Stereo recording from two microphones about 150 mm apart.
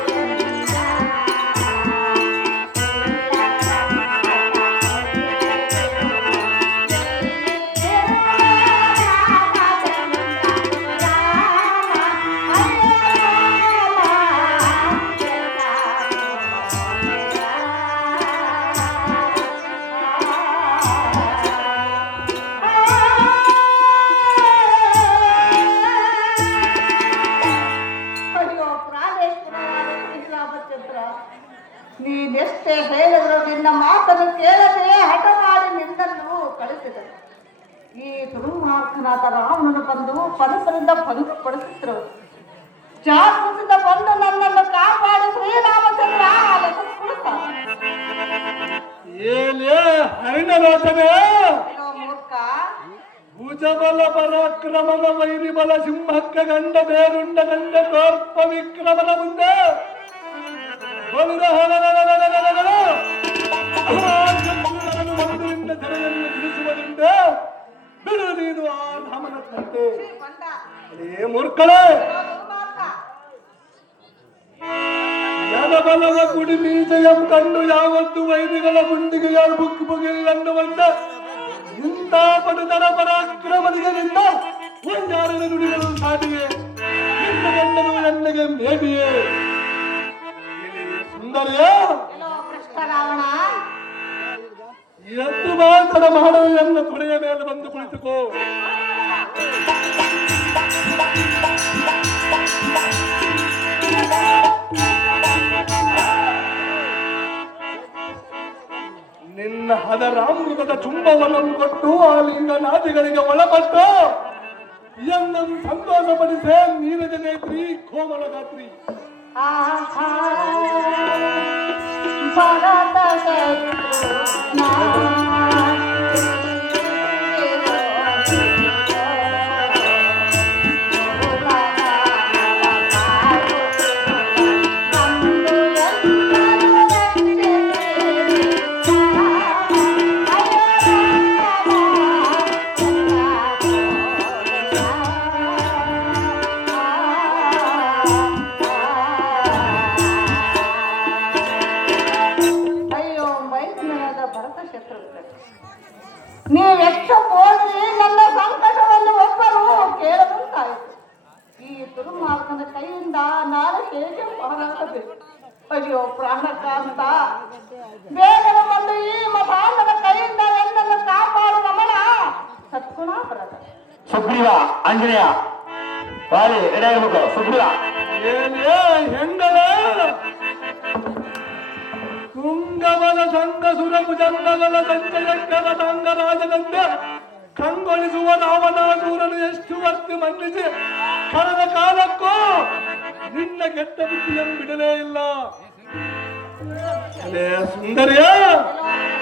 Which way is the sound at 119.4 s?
25° left (ahead or behind).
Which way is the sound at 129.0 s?
5° right (ahead or behind).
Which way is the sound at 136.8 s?
50° left (ahead or behind).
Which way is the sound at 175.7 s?
5° right (ahead or behind).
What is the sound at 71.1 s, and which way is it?
Speech, 5° right (ahead or behind).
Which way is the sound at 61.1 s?
5° right (ahead or behind).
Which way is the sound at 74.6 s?
5° right (ahead or behind).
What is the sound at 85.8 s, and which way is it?
Music, 45° left (ahead or behind).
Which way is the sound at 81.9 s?
20° left (ahead or behind).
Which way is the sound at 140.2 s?
50° left (ahead or behind).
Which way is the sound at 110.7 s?
5° right (ahead or behind).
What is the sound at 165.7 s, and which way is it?
A woman's voice, 30° left (ahead or behind).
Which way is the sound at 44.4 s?
35° left (ahead or behind).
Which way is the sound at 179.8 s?
5° right (ahead or behind).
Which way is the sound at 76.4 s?
Centre (ahead or behind).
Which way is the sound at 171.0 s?
30° left (ahead or behind).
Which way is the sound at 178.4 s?
5° right (ahead or behind).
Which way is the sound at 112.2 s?
40° left (ahead or behind).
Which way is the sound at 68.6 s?
50° left (ahead or behind).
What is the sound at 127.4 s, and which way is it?
Tabla, 5° right (ahead or behind).